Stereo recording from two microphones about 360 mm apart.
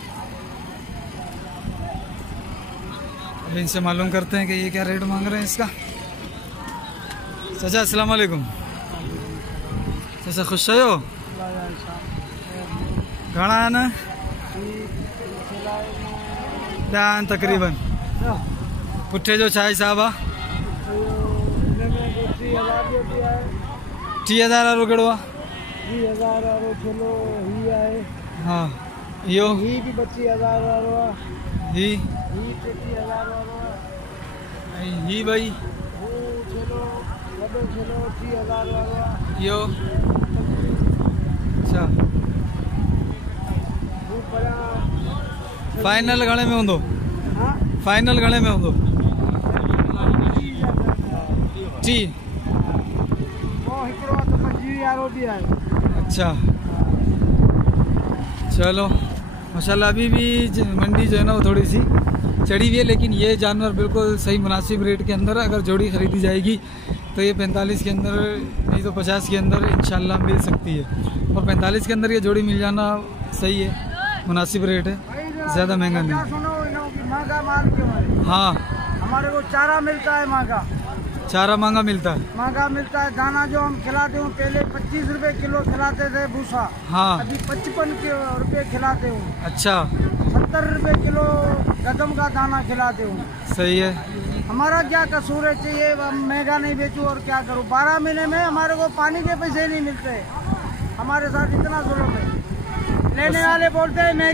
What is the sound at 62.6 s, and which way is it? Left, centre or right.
Speech, centre.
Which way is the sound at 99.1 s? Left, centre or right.
Right.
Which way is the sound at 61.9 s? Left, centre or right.
Right.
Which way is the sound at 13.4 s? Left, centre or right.
Centre.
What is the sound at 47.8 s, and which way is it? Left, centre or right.
A man's voice, centre.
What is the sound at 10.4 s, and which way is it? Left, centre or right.
Speech, centre.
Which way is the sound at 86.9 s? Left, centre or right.
Centre.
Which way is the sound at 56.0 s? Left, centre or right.
Centre.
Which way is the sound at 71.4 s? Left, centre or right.
Centre.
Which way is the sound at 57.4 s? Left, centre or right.
Right.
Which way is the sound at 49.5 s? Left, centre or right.
Right.